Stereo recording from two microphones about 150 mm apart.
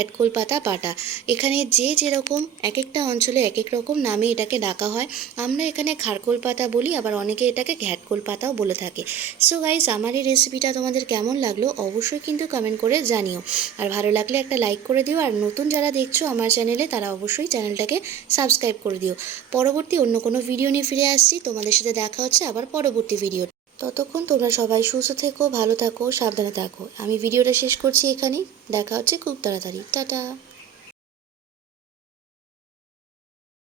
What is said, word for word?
ব্যাটকোল পাতা বাটা। এখানে যে যেরকম এক একটা অঞ্চলে এক এক রকম নামে এটাকে ডাকা হয়। আমরা এখানে খারকোল পাতা বলি, আবার অনেকে এটাকে ঘ্যাটকোল পাতাও বলে থাকে। সো গাইজ, আমার এই রেসিপিটা তোমাদের কেমন লাগলো অবশ্যই কিন্তু কমেন্ট করে জানিও, আর ভালো লাগলে একটা লাইক করে দিও, আর নতুন যারা দেখছো আমার চ্যানেলে তারা অবশ্যই চ্যানেলটাকে সাবস্ক্রাইব করে দিও। পরবর্তী অন্য কোনো ভিডিও নিয়ে ফিরে আসছি, তোমাদের সাথে দেখা হচ্ছে আবার পরবর্তী ভিডিও। ততক্ষণ তোমরা সবাই সুস্থ থেকো, ভালো থাকো, সাবধানে থাকো। আমি ভিডিওটা শেষ করছি এখানেই, দেখা হচ্ছে খুব তাড়াতাড়ি। টাটা।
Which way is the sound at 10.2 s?
40° left (ahead or behind).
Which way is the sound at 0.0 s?
15° right (ahead or behind).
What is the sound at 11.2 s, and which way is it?
Speech, 25° right (ahead or behind).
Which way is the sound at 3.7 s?
20° right (ahead or behind).